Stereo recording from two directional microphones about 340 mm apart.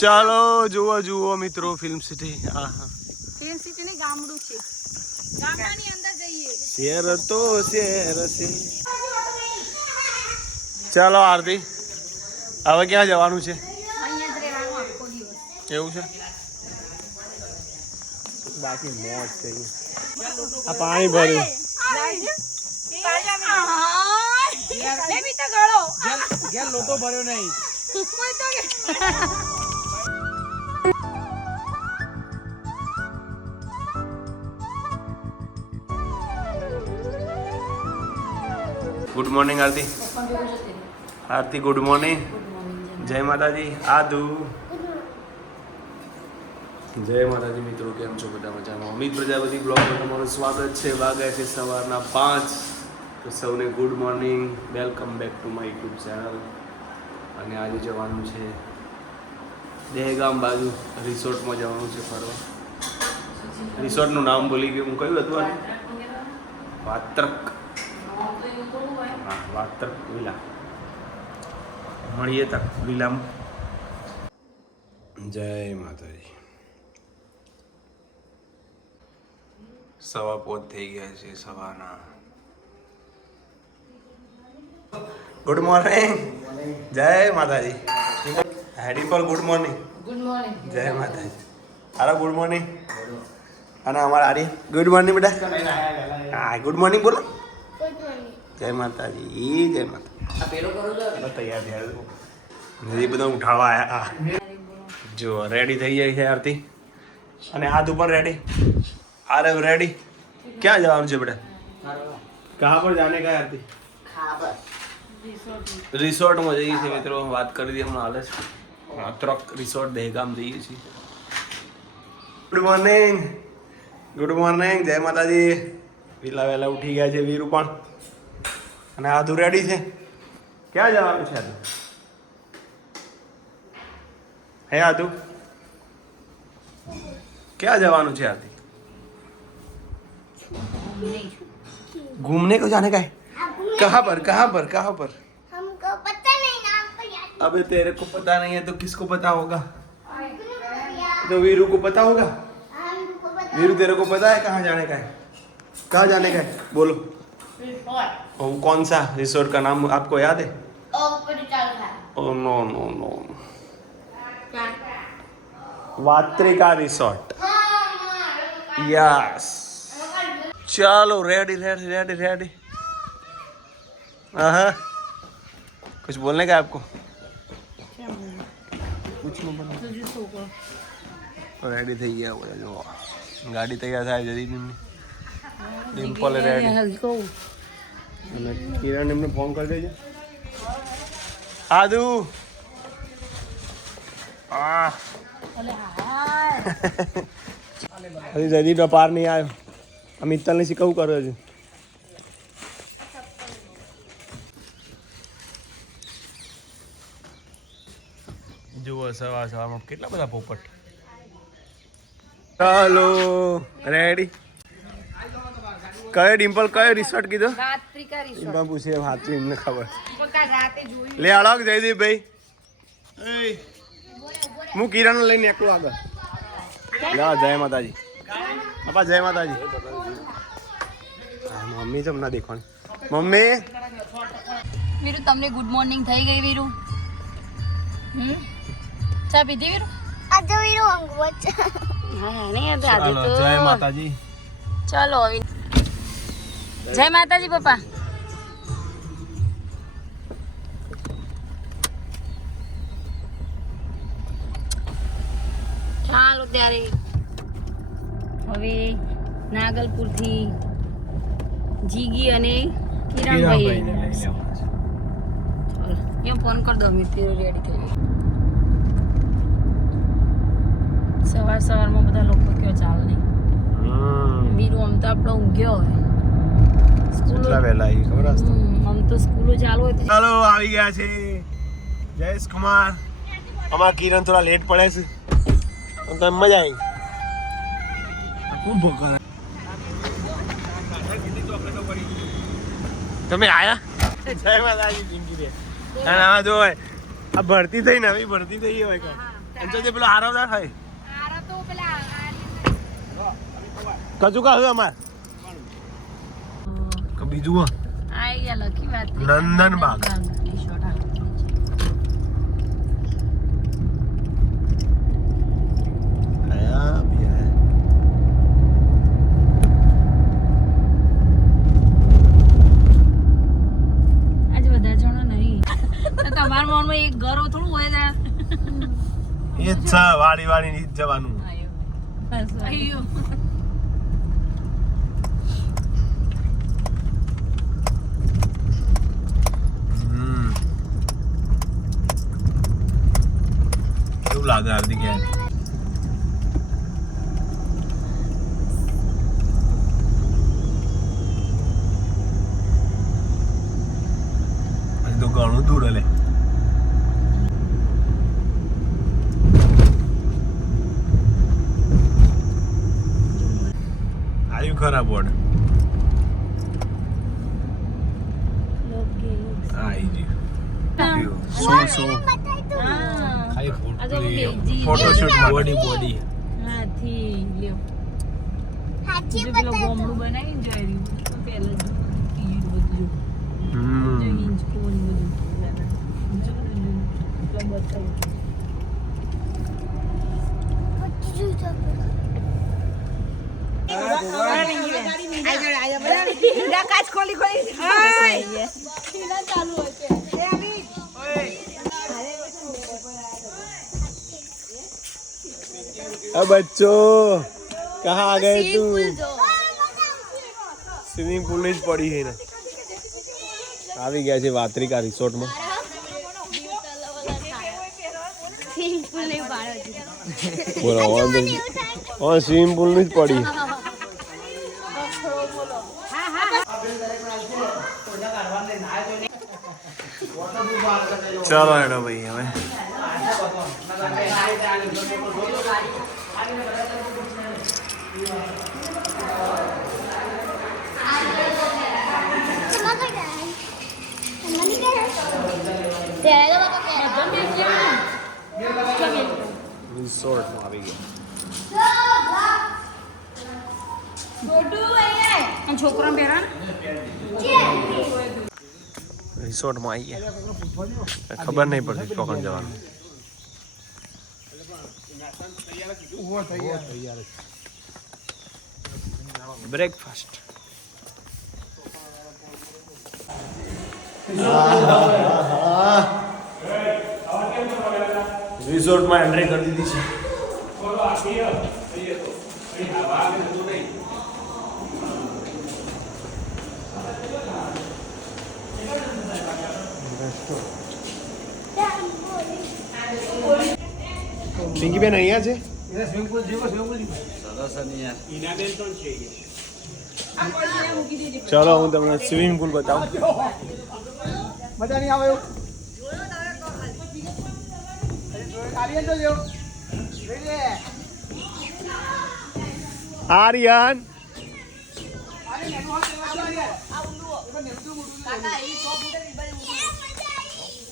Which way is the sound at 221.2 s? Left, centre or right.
Centre.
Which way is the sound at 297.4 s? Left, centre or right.
Centre.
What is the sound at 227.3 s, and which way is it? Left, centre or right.
Speech, centre.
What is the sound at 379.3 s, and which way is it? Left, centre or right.
Speech, centre.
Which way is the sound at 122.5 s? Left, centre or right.
Centre.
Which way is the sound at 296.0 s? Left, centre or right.
Centre.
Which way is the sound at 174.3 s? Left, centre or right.
Centre.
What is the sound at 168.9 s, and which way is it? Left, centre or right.
A man's voice, centre.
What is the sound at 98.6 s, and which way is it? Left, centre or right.
A man's voice, centre.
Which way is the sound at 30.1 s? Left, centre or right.
Centre.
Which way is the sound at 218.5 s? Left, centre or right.
Centre.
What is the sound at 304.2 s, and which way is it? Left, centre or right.
Speech, centre.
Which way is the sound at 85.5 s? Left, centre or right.
Centre.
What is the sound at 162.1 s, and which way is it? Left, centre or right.
A man's voice, centre.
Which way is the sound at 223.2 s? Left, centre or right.
Centre.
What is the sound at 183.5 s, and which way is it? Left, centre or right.
Speech, centre.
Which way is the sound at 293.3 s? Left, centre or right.
Centre.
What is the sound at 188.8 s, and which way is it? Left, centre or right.
Speech, centre.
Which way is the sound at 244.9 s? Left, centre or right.
Centre.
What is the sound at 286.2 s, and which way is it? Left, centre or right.
Speech, centre.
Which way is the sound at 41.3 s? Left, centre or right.
Centre.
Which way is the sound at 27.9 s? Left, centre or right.
Centre.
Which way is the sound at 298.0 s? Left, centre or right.
Centre.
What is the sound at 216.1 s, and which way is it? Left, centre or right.
A man's voice, centre.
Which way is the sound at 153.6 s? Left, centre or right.
Centre.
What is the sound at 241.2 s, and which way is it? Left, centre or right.
Speech, left.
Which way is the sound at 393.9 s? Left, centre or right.
Centre.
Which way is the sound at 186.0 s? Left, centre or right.
Centre.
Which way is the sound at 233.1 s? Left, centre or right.
Centre.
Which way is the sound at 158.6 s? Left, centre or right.
Centre.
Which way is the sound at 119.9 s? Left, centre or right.
Centre.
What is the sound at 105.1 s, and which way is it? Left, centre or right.
Speech, centre.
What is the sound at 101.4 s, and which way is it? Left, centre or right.
Speech, centre.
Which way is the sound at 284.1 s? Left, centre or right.
Left.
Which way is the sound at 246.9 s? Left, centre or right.
Centre.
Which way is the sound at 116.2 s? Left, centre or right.
Centre.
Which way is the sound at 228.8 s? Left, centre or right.
Centre.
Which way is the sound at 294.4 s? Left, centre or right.
Centre.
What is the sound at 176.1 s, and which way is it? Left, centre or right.
Speech, centre.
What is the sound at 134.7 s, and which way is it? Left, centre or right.
A man's voice, centre.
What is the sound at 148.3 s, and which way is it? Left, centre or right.
A man's voice, centre.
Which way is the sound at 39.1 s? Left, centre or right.
Centre.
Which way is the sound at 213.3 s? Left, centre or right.
Centre.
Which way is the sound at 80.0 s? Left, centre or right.
Centre.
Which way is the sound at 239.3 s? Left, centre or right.
Centre.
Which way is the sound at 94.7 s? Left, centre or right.
Centre.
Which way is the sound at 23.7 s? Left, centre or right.
Centre.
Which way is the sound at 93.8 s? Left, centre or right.
Centre.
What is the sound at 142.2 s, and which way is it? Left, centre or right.
Speech, centre.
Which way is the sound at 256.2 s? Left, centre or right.
Centre.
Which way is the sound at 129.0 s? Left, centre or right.
Centre.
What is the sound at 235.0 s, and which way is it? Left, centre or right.
Speech, centre.